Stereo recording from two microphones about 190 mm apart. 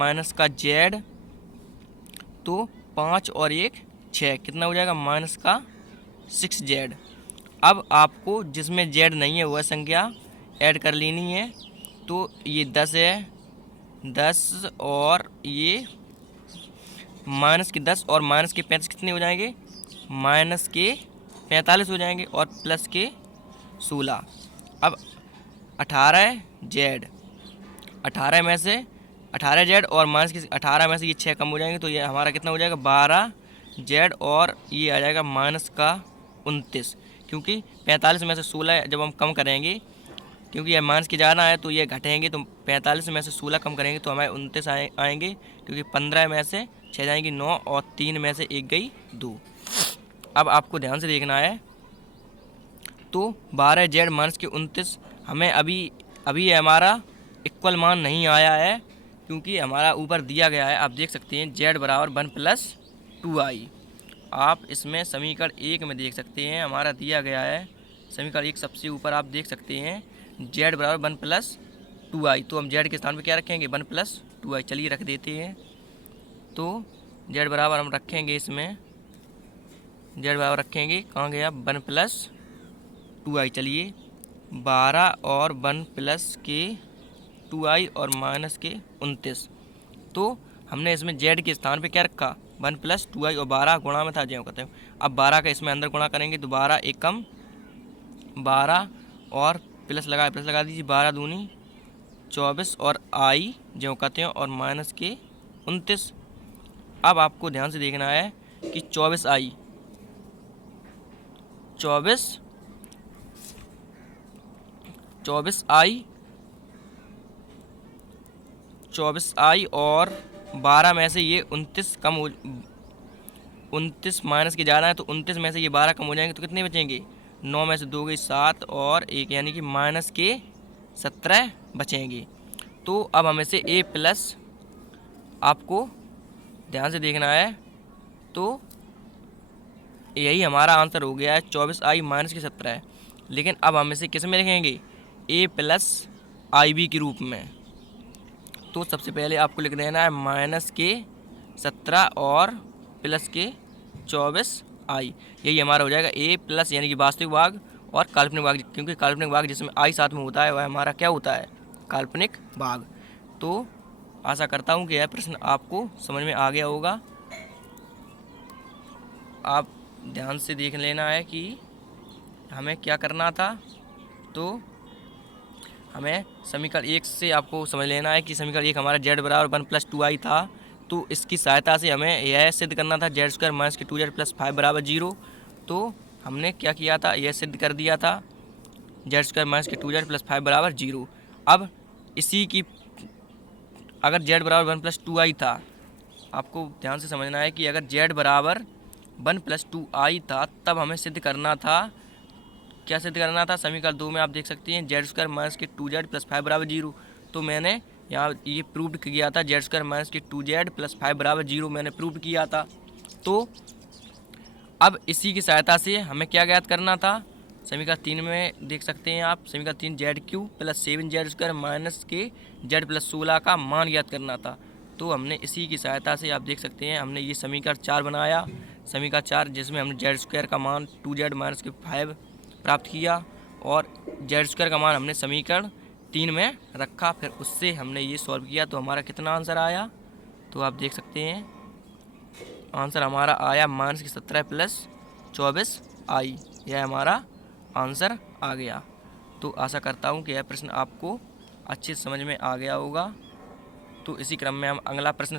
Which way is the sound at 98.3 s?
35° left (ahead or behind).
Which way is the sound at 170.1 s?
25° left (ahead or behind).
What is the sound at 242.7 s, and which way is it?
A man's voice, 25° left (ahead or behind).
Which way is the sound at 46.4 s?
35° left (ahead or behind).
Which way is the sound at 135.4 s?
30° left (ahead or behind).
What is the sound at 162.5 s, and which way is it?
Speech, 25° left (ahead or behind).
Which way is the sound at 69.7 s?
25° left (ahead or behind).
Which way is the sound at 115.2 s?
30° left (ahead or behind).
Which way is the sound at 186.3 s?
25° left (ahead or behind).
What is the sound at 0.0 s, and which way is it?
Speech, 35° left (ahead or behind).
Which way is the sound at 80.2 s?
25° left (ahead or behind).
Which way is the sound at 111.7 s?
30° left (ahead or behind).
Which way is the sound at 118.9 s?
35° left (ahead or behind).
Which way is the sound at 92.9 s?
35° left (ahead or behind).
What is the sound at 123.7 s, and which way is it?
Speech, 35° left (ahead or behind).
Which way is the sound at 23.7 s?
35° left (ahead or behind).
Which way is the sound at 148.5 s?
30° left (ahead or behind).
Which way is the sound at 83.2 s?
40° left (ahead or behind).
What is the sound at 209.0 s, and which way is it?
Speech, 25° left (ahead or behind).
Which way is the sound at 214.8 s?
25° left (ahead or behind).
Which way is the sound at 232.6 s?
25° left (ahead or behind).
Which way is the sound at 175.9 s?
25° left (ahead or behind).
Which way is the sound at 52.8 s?
35° left (ahead or behind).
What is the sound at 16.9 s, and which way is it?
Speech, 35° left (ahead or behind).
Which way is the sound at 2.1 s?
40° left (ahead or behind).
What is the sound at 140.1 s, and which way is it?
A man's voice, 30° left (ahead or behind).